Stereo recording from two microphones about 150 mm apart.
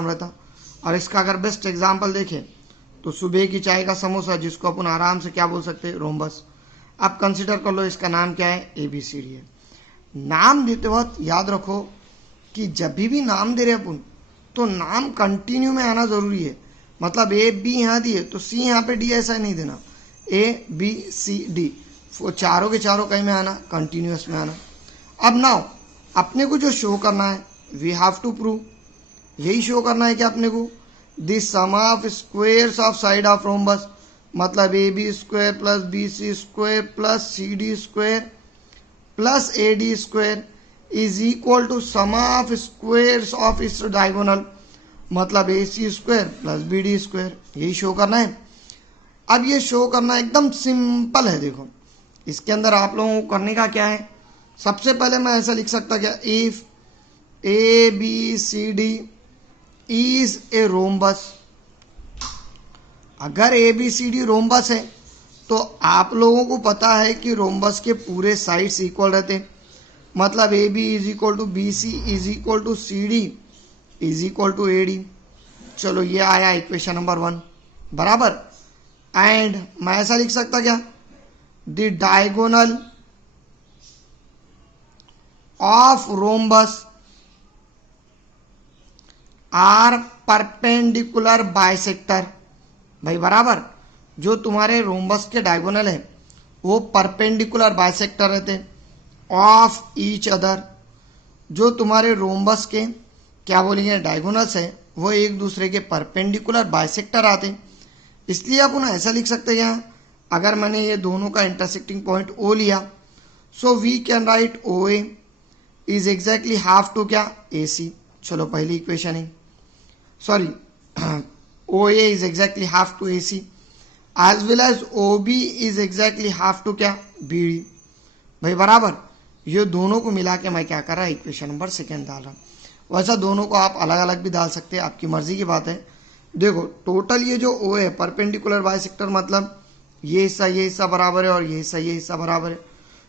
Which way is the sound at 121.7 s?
20° right (ahead or behind).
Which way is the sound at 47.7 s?
20° right (ahead or behind).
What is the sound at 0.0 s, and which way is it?
A man's voice, 20° right (ahead or behind).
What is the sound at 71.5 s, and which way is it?
Speech, 20° right (ahead or behind).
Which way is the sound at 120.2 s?
20° right (ahead or behind).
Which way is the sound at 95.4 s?
20° right (ahead or behind).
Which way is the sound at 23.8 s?
30° right (ahead or behind).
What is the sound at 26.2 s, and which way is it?
Mantra, 20° right (ahead or behind).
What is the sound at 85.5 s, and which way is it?
Speech, 20° right (ahead or behind).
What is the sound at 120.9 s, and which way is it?
Throat clearing, 20° right (ahead or behind).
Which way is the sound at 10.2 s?
20° right (ahead or behind).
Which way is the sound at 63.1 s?
20° right (ahead or behind).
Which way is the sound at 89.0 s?
20° right (ahead or behind).